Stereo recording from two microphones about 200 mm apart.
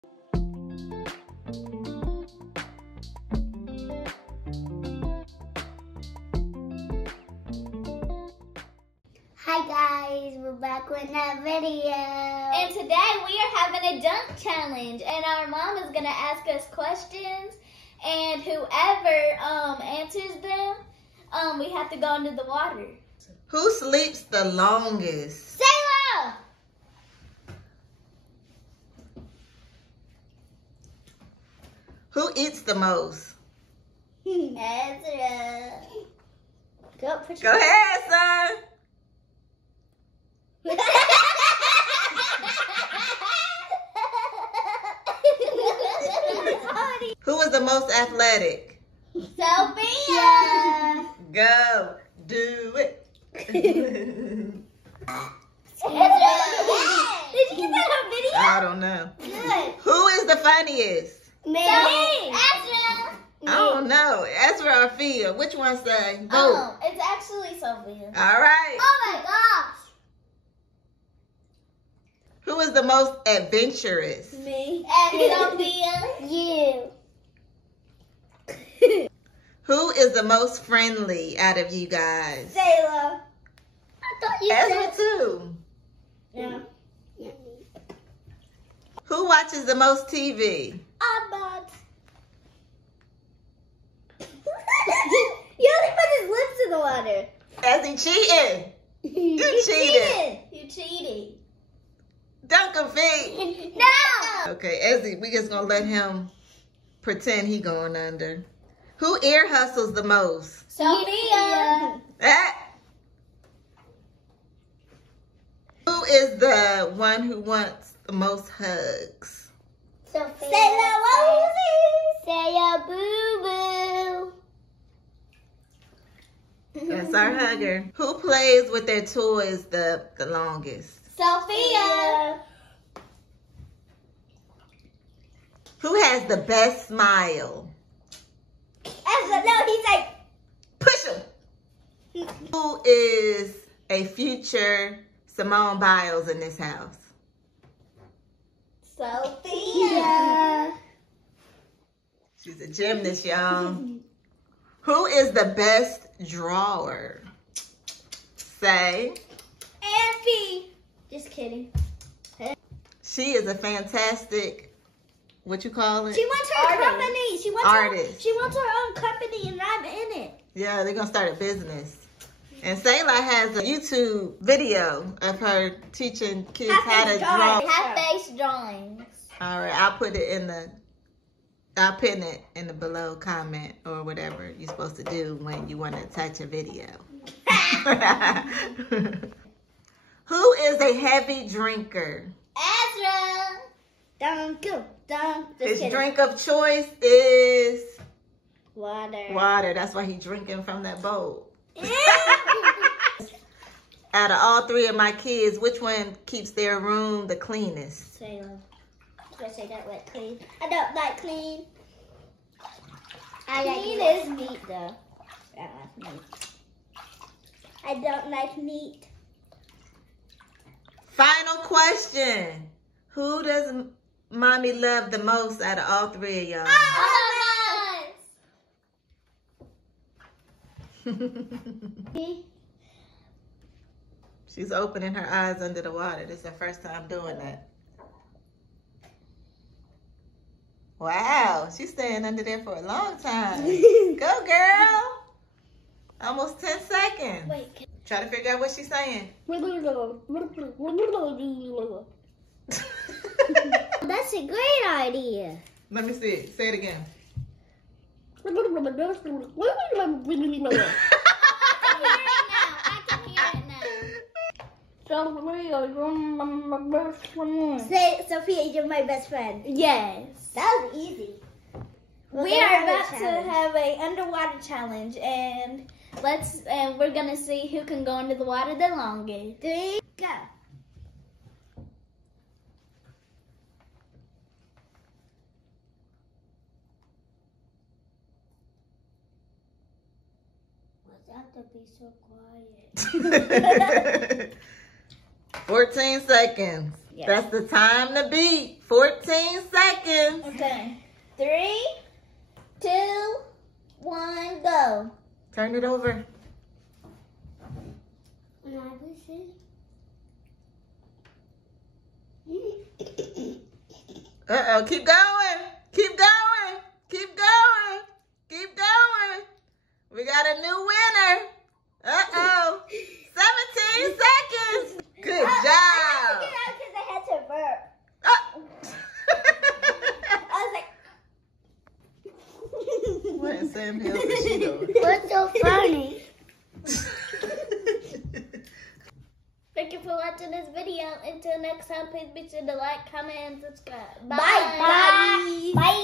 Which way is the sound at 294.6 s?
15° left (ahead or behind).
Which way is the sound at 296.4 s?
Centre (ahead or behind).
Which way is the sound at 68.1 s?
15° left (ahead or behind).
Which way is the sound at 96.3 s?
15° right (ahead or behind).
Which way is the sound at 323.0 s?
Centre (ahead or behind).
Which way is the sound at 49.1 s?
Centre (ahead or behind).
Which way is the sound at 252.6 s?
15° left (ahead or behind).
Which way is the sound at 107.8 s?
20° left (ahead or behind).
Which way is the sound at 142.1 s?
Centre (ahead or behind).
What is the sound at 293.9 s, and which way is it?
Speech, 15° left (ahead or behind).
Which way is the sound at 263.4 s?
Centre (ahead or behind).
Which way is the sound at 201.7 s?
Centre (ahead or behind).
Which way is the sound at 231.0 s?
15° left (ahead or behind).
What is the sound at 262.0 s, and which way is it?
Snicker, 20° left (ahead or behind).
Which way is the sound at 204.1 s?
10° left (ahead or behind).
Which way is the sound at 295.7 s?
15° left (ahead or behind).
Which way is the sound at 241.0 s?
15° left (ahead or behind).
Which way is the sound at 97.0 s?
Centre (ahead or behind).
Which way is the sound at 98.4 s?
Centre (ahead or behind).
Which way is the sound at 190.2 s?
10° left (ahead or behind).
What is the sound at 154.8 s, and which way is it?
Speech, 15° left (ahead or behind).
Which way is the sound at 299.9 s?
10° left (ahead or behind).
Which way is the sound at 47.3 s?
15° left (ahead or behind).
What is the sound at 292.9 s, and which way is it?
Speech, 15° left (ahead or behind).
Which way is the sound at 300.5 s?
Centre (ahead or behind).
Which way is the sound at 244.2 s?
15° left (ahead or behind).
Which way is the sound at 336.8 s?
20° left (ahead or behind).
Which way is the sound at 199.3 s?
10° left (ahead or behind).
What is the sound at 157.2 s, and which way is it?
Rodents, centre (ahead or behind).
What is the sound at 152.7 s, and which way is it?
Speech, 15° left (ahead or behind).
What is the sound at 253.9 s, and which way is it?
A woman's voice, centre (ahead or behind).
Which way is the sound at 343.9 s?
Centre (ahead or behind).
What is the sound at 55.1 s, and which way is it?
A child's voice, centre (ahead or behind).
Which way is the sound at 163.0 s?
15° left (ahead or behind).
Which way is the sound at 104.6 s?
20° left (ahead or behind).